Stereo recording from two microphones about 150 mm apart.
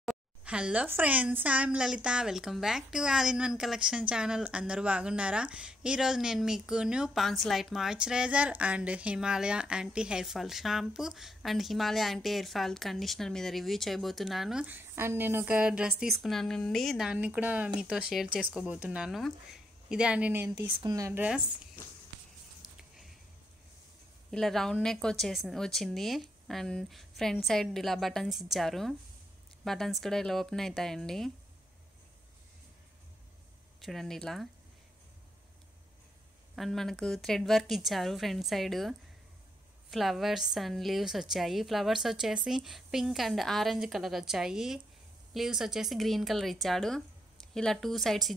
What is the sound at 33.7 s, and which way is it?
A woman's voice, centre (ahead or behind).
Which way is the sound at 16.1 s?
Centre (ahead or behind).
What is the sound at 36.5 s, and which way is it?
A woman's voice, centre (ahead or behind).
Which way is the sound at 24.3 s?
5° left (ahead or behind).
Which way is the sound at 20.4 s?
25° right (ahead or behind).